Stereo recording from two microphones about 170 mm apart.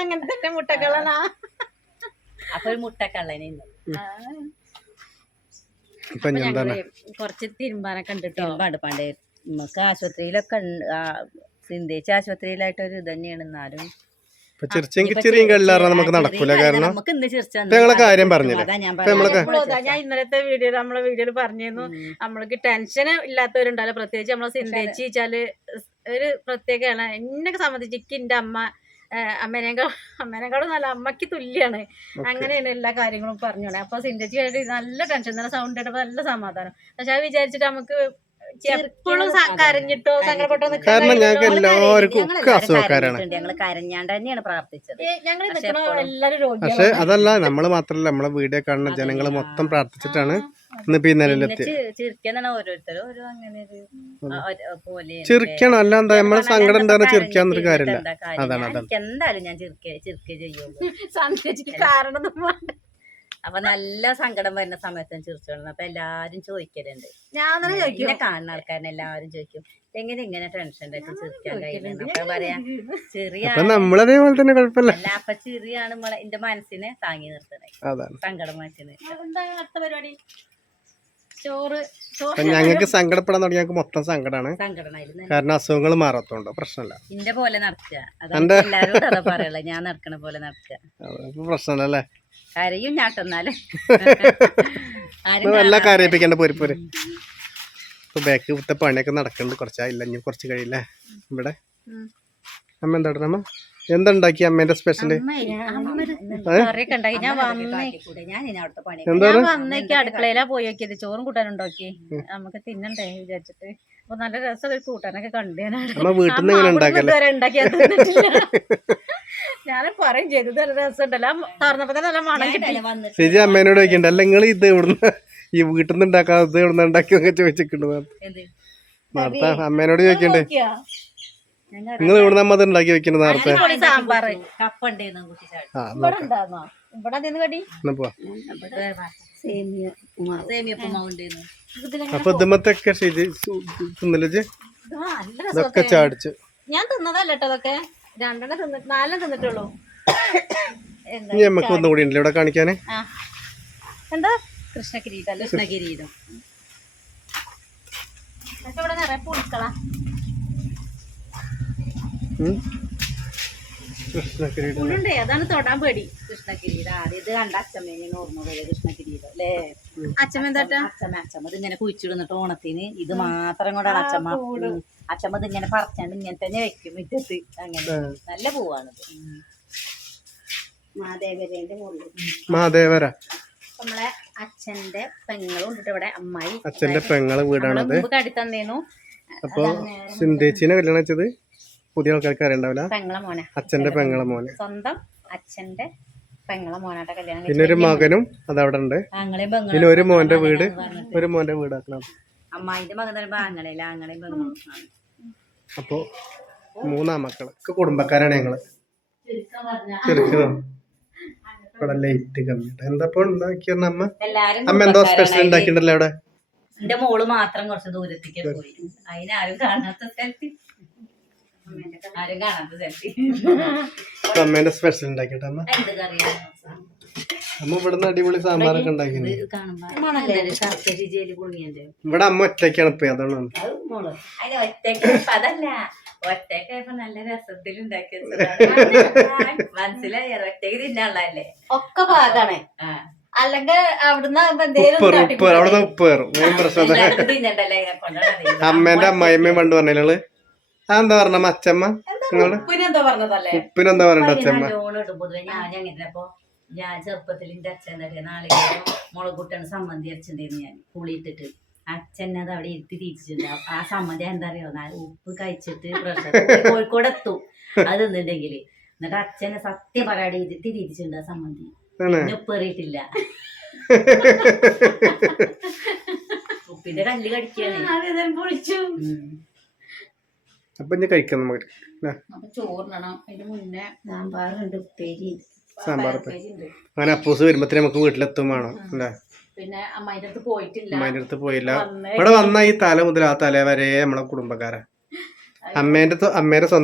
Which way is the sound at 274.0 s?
Centre (ahead or behind).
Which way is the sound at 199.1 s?
35° left (ahead or behind).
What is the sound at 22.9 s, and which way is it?
A woman's voice, centre (ahead or behind).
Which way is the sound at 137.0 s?
10° left (ahead or behind).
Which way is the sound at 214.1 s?
25° left (ahead or behind).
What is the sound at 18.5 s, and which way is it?
Speech, 40° left (ahead or behind).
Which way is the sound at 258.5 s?
20° left (ahead or behind).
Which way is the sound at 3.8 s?
10° right (ahead or behind).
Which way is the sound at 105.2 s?
90° right.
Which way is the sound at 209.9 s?
10° left (ahead or behind).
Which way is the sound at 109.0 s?
Centre (ahead or behind).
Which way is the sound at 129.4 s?
Centre (ahead or behind).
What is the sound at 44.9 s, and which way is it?
A woman's voice, 45° right (ahead or behind).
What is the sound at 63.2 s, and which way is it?
Speech, 20° left (ahead or behind).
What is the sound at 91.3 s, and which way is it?
Speech, centre (ahead or behind).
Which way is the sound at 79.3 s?
40° right (ahead or behind).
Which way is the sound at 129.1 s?
25° right (ahead or behind).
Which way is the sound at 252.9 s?
35° right (ahead or behind).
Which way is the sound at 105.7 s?
65° right (ahead or behind).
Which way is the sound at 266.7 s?
10° left (ahead or behind).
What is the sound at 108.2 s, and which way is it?
Speech, 50° left (ahead or behind).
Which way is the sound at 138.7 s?
55° left (ahead or behind).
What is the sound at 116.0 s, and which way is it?
A man's voice, 5° right (ahead or behind).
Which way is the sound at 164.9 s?
50° left (ahead or behind).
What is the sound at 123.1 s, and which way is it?
A man's voice, 10° right (ahead or behind).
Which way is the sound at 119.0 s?
70° right (ahead or behind).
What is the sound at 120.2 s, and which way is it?
A woman's voice, 30° right (ahead or behind).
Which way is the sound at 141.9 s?
5° right (ahead or behind).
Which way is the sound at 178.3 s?
35° left (ahead or behind).